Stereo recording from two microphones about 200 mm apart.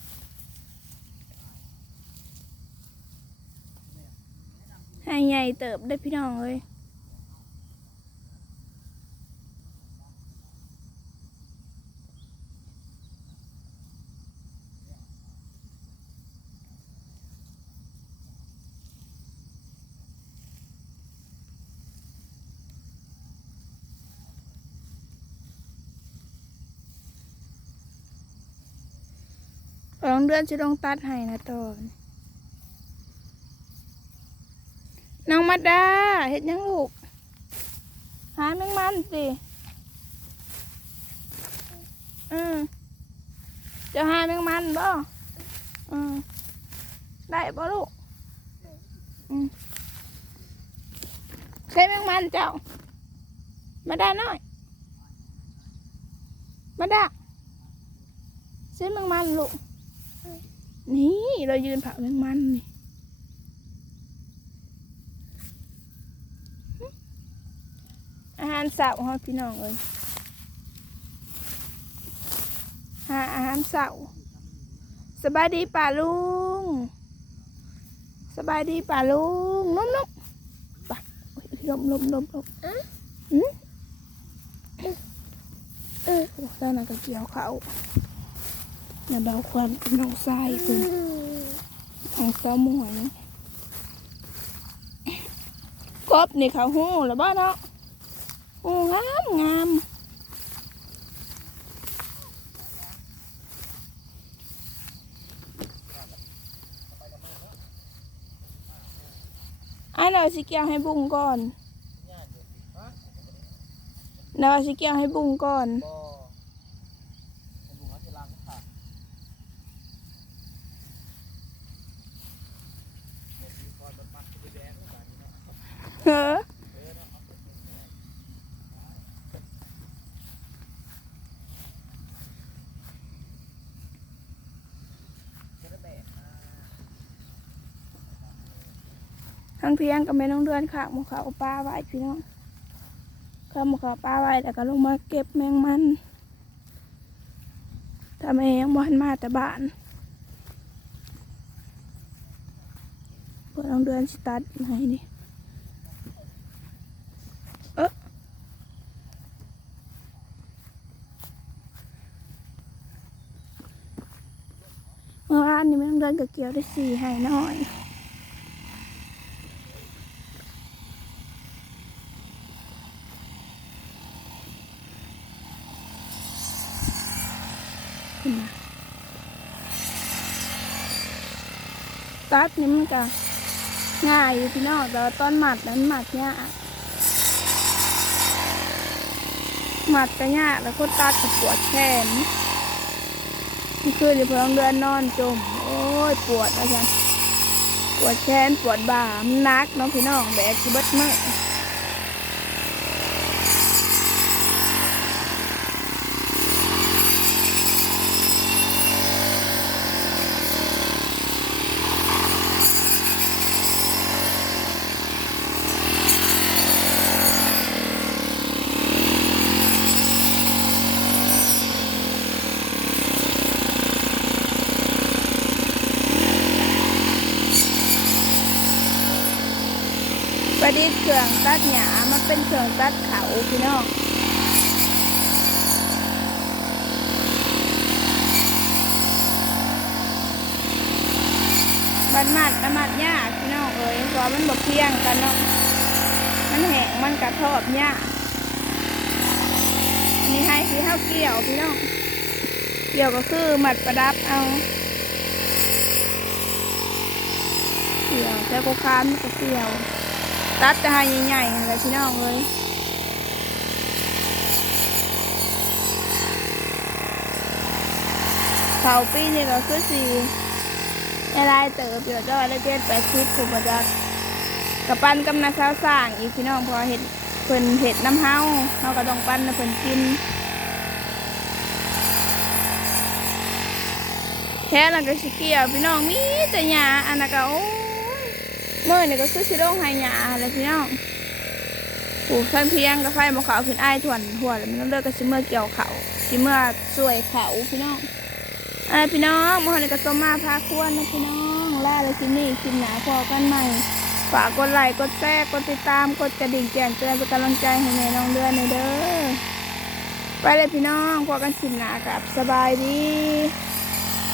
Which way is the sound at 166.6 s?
35° right (ahead or behind).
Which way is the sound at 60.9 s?
5° right (ahead or behind).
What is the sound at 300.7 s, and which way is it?
Speech, 30° left (ahead or behind).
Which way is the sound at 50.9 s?
25° right (ahead or behind).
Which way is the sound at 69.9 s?
Centre (ahead or behind).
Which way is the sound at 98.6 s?
25° left (ahead or behind).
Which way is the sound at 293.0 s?
10° right (ahead or behind).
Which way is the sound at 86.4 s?
20° left (ahead or behind).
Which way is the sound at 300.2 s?
15° left (ahead or behind).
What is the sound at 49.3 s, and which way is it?
Speech, 15° right (ahead or behind).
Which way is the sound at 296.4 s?
10° left (ahead or behind).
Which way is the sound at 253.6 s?
Centre (ahead or behind).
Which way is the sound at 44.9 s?
5° right (ahead or behind).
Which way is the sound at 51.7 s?
15° right (ahead or behind).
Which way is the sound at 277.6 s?
15° right (ahead or behind).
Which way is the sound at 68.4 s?
10° left (ahead or behind).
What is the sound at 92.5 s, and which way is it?
Speech, 35° left (ahead or behind).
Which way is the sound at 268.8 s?
10° left (ahead or behind).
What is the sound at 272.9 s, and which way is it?
Speech, 10° right (ahead or behind).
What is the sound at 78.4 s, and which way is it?
Speech, centre (ahead or behind).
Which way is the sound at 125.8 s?
15° left (ahead or behind).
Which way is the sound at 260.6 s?
Centre (ahead or behind).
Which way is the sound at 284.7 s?
Centre (ahead or behind).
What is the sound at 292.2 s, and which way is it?
Speech, 55° left (ahead or behind).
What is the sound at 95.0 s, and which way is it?
Horse, 30° left (ahead or behind).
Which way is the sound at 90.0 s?
30° left (ahead or behind).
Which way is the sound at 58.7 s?
20° right (ahead or behind).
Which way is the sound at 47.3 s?
Centre (ahead or behind).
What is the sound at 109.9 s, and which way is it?
Speech, 25° left (ahead or behind).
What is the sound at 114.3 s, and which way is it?
Speech, 25° left (ahead or behind).